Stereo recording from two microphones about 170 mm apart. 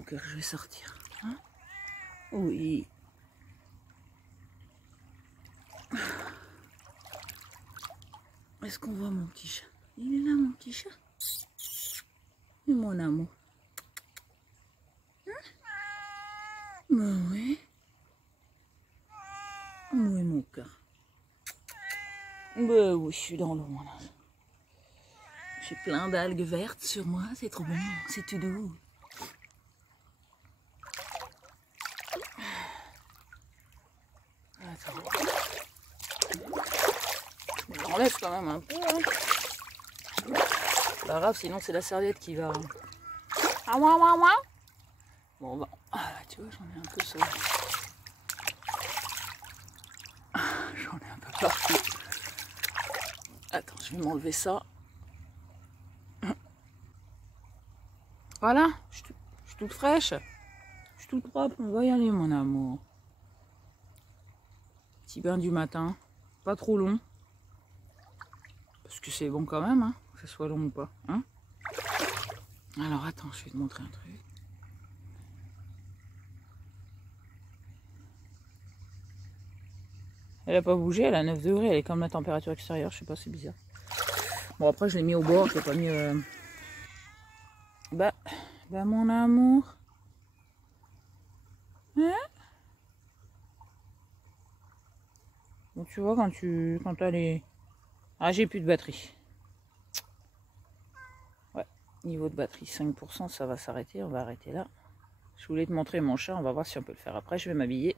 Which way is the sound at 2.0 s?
40° right (ahead or behind).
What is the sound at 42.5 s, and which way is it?
Speech, 20° right (ahead or behind).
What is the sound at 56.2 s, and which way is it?
Dog, centre (ahead or behind).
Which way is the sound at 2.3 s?
15° right (ahead or behind).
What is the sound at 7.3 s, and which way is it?
Trickle, 25° right (ahead or behind).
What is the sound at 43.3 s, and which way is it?
Splash, 20° right (ahead or behind).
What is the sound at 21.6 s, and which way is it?
Cat, centre (ahead or behind).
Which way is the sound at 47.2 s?
5° right (ahead or behind).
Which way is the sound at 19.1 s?
10° right (ahead or behind).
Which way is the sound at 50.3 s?
5° left (ahead or behind).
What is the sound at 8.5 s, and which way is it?
Speech, centre (ahead or behind).